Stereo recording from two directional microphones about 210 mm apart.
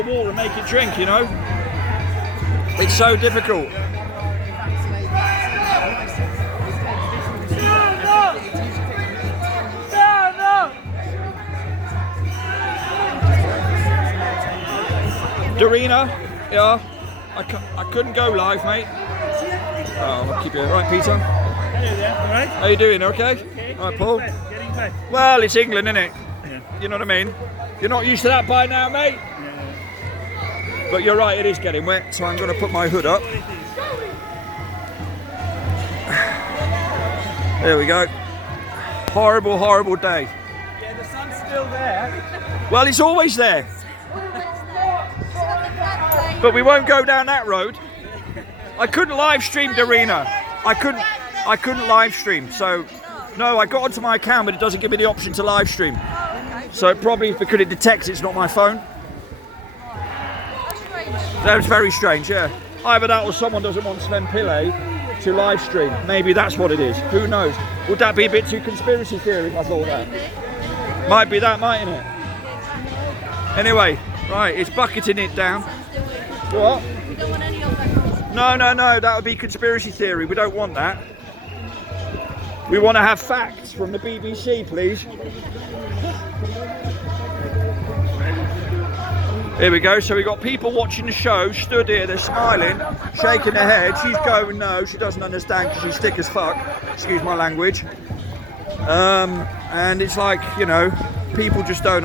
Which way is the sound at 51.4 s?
10° left (ahead or behind).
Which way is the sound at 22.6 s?
25° left (ahead or behind).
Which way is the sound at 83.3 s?
15° right (ahead or behind).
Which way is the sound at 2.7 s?
25° left (ahead or behind).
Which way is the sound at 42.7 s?
15° left (ahead or behind).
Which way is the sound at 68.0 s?
5° left (ahead or behind).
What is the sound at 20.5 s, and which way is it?
Speech, 30° left (ahead or behind).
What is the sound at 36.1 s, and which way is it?
Music, 10° left (ahead or behind).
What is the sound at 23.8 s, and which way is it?
Speech, 20° left (ahead or behind).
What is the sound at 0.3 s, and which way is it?
Speech, 35° left (ahead or behind).